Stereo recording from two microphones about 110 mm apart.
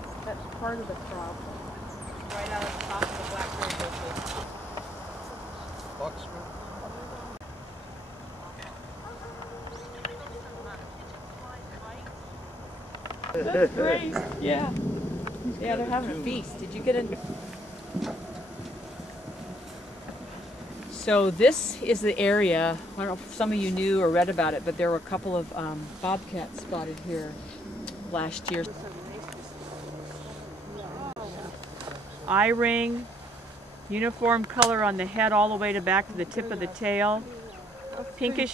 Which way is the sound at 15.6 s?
15° left (ahead or behind).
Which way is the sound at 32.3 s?
15° right (ahead or behind).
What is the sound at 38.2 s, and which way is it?
Speech, 10° right (ahead or behind).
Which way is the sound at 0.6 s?
15° left (ahead or behind).